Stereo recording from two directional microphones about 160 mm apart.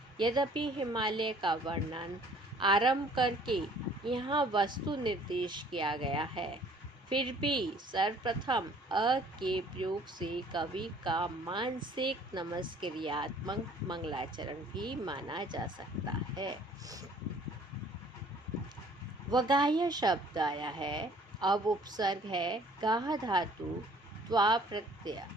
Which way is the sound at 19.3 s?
25° right (ahead or behind).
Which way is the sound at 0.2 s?
30° right (ahead or behind).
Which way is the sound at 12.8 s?
30° right (ahead or behind).